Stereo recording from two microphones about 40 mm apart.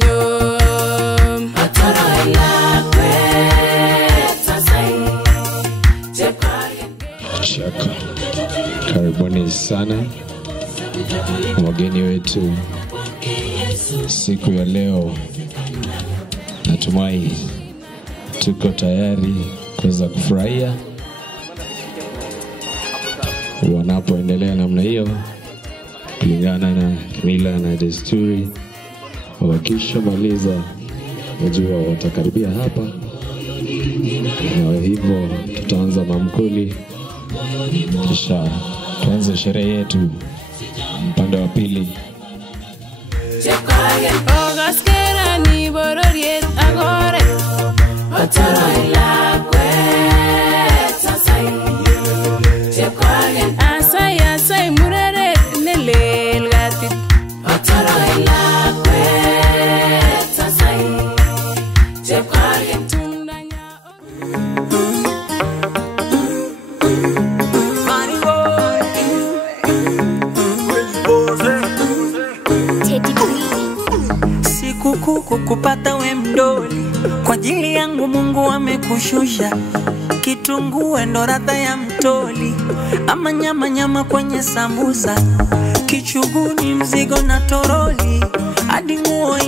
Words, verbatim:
Shaka. Karibuni sana wageni wetu siku ya leo. Natumai tuko tayari kuweza kufurahia wanapoendelea namna hiyo kulingana na mila na desturi. Wakishamaliza wajua watakaribia hapa, na hivyo tutaanza mamkuli, kisha tuanze sherehe yetu upande wa pili. Ogaskera ni bororiet agore otoro ilakwe tasai chekwagen asai asai murere nelel gatit otoro ilakwe tasai chekwagen tundanya Kuku kupata we mdoli kwa ajili yangu Mungu amekushusha. Kitunguu ndo ladha ya mtoli, ama nyama nyama kwenye sambusa, kichuguni mzigo na toroli hadi nguo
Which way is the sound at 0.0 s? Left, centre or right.
Centre.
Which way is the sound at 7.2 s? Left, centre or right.
Left.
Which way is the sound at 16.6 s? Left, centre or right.
Left.